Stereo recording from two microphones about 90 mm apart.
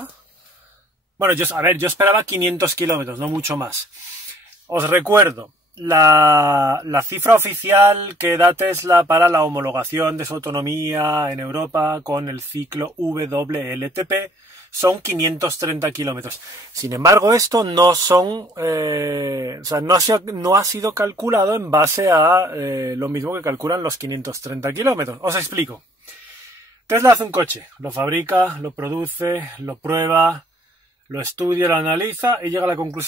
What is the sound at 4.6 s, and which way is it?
Speech, 30° right (ahead or behind).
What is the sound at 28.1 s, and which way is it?
Speech, 20° right (ahead or behind).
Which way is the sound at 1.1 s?
25° right (ahead or behind).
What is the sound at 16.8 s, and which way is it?
Speech, 35° right (ahead or behind).